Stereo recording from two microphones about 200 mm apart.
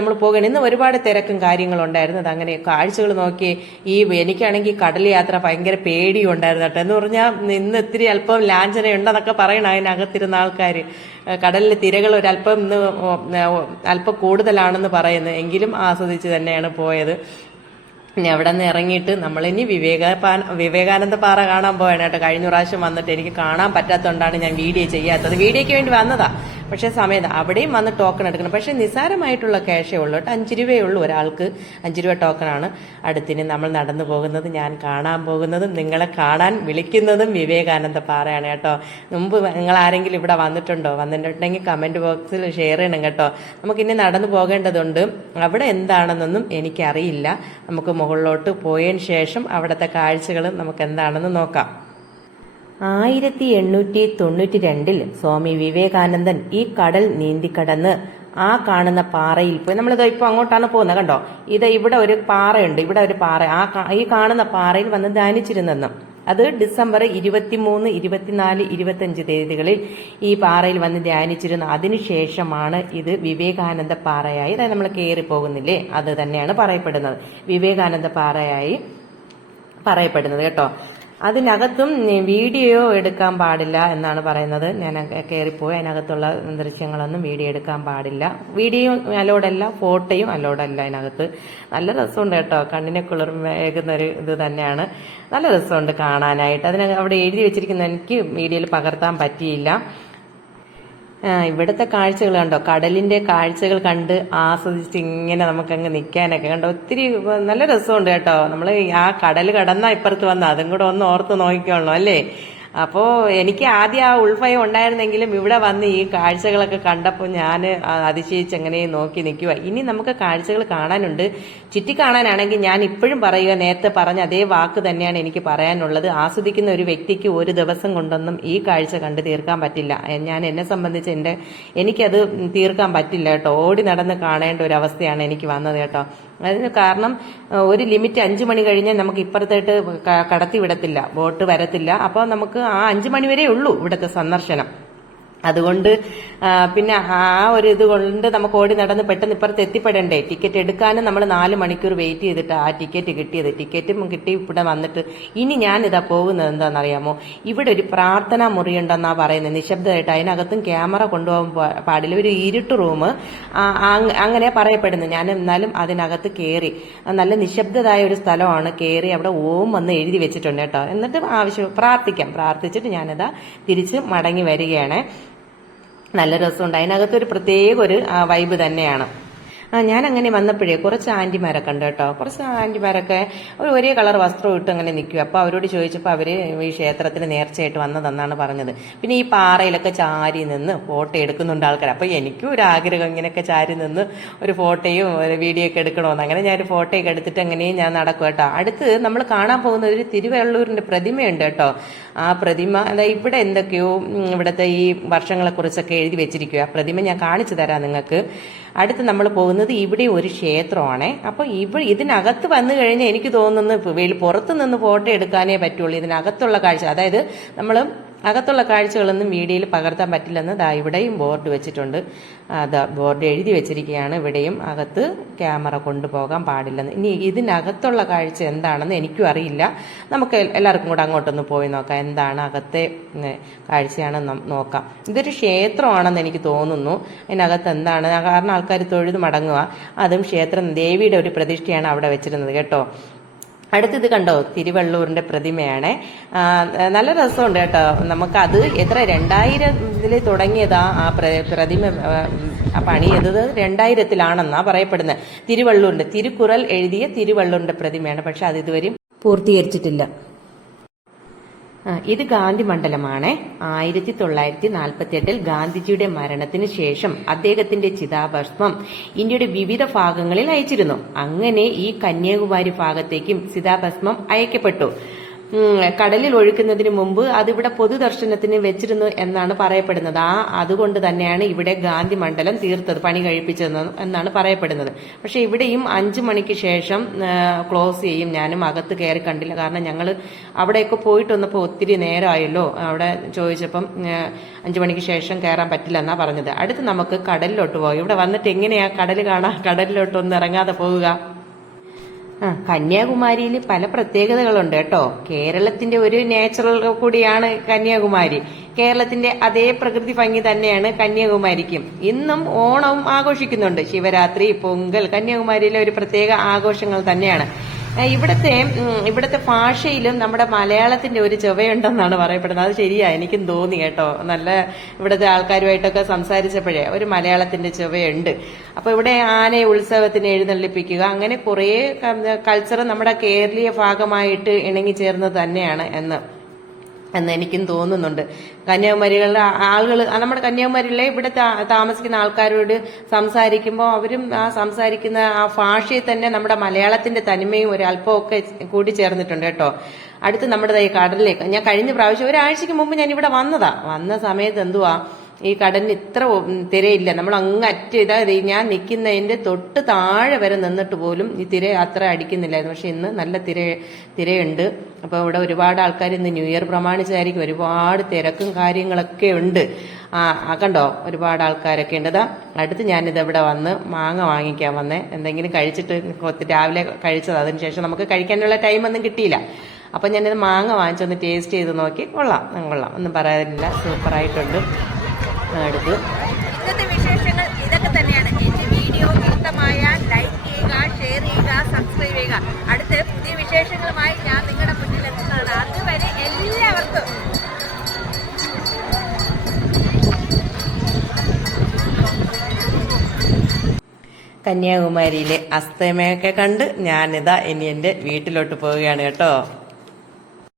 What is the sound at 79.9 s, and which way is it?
A woman's voice, 10° right (ahead or behind).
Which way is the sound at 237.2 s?
5° right (ahead or behind).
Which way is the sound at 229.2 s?
5° right (ahead or behind).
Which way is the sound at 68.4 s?
10° right (ahead or behind).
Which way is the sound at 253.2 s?
Centre (ahead or behind).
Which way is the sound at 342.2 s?
Centre (ahead or behind).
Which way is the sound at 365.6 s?
Centre (ahead or behind).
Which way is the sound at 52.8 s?
10° right (ahead or behind).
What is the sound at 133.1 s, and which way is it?
A woman's voice, 5° right (ahead or behind).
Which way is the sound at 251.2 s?
5° right (ahead or behind).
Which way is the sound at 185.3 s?
Centre (ahead or behind).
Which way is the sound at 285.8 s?
5° right (ahead or behind).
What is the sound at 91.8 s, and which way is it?
Speech, 10° right (ahead or behind).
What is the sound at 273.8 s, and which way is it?
A woman's voice, 10° right (ahead or behind).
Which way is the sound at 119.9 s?
Centre (ahead or behind).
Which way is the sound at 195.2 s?
5° right (ahead or behind).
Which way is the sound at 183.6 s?
Centre (ahead or behind).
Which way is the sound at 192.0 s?
5° right (ahead or behind).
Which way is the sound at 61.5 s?
10° right (ahead or behind).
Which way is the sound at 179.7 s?
5° right (ahead or behind).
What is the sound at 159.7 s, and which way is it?
A woman's voice, 5° right (ahead or behind).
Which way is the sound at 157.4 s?
5° right (ahead or behind).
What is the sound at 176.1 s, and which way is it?
A woman's voice, 5° right (ahead or behind).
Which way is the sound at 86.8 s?
10° right (ahead or behind).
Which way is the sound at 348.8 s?
Centre (ahead or behind).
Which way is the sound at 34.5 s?
Centre (ahead or behind).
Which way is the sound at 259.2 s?
15° right (ahead or behind).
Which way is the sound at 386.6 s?
5° left (ahead or behind).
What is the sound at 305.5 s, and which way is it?
A woman's voice, 10° right (ahead or behind).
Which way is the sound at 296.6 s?
Centre (ahead or behind).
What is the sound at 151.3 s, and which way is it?
A woman's voice, 5° right (ahead or behind).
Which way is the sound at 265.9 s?
10° right (ahead or behind).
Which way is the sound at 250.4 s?
5° right (ahead or behind).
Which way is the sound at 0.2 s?
Centre (ahead or behind).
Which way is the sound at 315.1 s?
5° right (ahead or behind).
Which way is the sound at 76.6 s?
10° right (ahead or behind).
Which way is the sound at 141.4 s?
10° right (ahead or behind).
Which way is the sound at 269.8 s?
10° right (ahead or behind).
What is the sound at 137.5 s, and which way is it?
A woman's voice, 5° right (ahead or behind).